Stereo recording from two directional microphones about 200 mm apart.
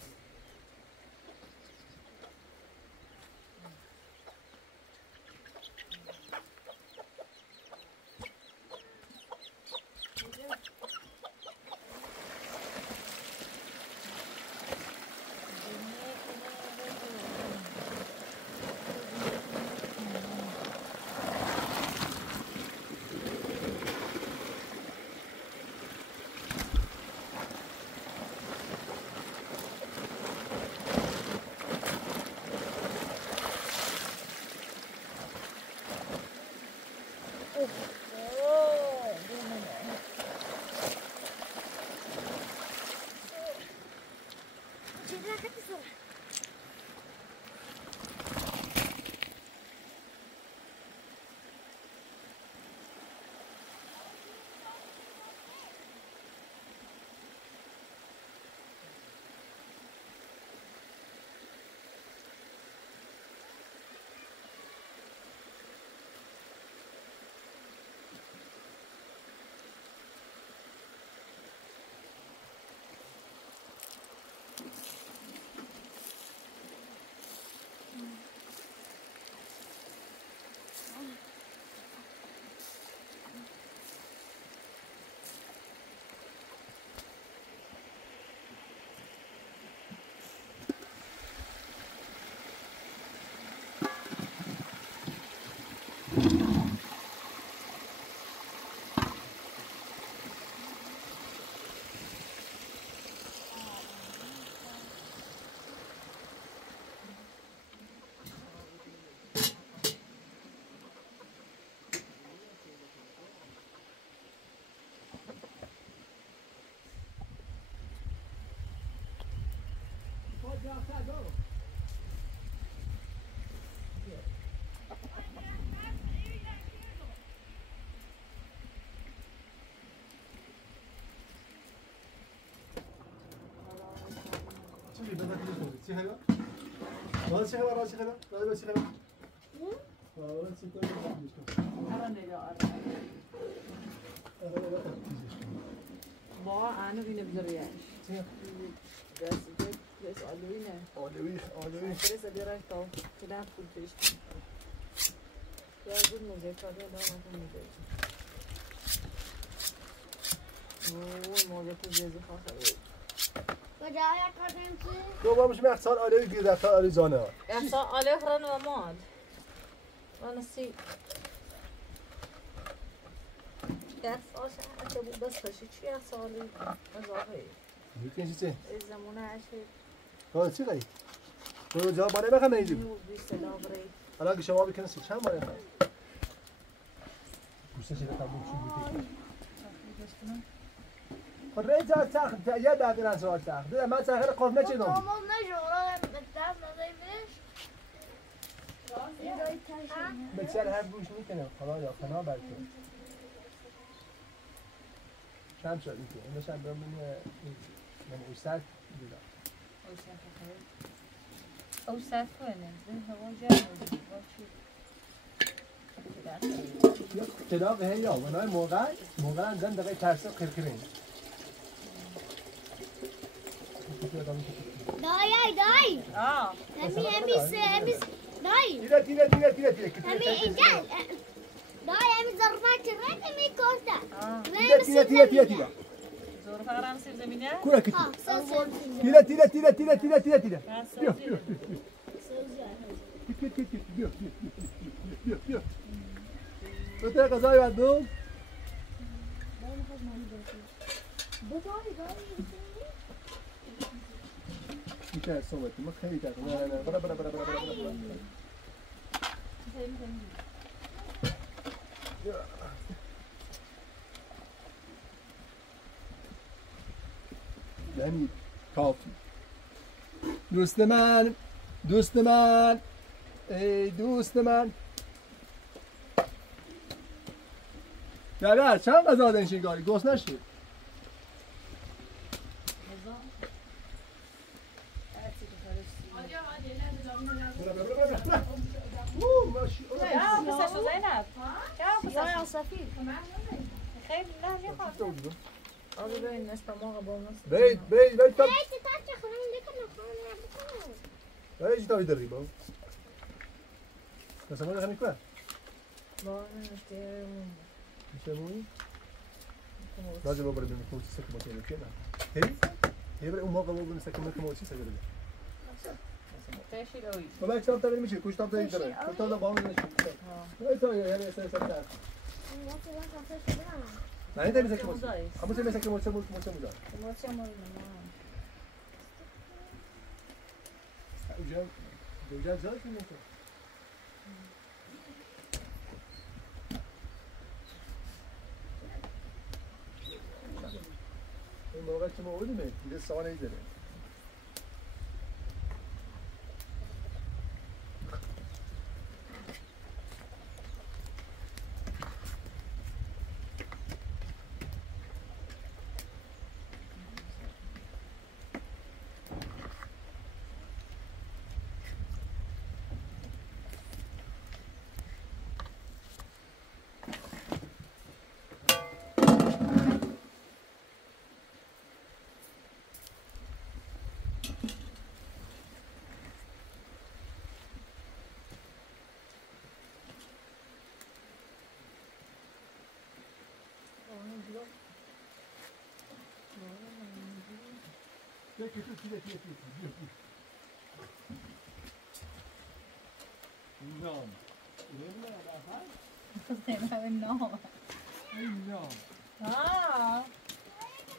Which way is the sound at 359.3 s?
45° right (ahead or behind).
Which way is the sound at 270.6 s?
35° left (ahead or behind).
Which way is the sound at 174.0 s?
5° right (ahead or behind).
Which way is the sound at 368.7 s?
5° left (ahead or behind).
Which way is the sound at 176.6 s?
5° right (ahead or behind).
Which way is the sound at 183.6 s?
10° left (ahead or behind).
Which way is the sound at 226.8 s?
30° right (ahead or behind).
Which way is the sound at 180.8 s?
5° left (ahead or behind).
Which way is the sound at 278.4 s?
5° left (ahead or behind).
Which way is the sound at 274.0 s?
20° left (ahead or behind).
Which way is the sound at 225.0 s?
30° right (ahead or behind).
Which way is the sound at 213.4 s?
20° right (ahead or behind).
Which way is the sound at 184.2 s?
5° right (ahead or behind).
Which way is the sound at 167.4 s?
Centre (ahead or behind).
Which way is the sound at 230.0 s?
35° right (ahead or behind).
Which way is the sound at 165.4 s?
10° right (ahead or behind).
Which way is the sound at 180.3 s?
20° right (ahead or behind).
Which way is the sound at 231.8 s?
30° right (ahead or behind).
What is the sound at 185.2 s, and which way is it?
Speech, 5° left (ahead or behind).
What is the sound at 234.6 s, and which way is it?
Speech, 30° right (ahead or behind).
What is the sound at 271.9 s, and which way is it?
Speech, 30° left (ahead or behind).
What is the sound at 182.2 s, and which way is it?
Speech, 5° right (ahead or behind).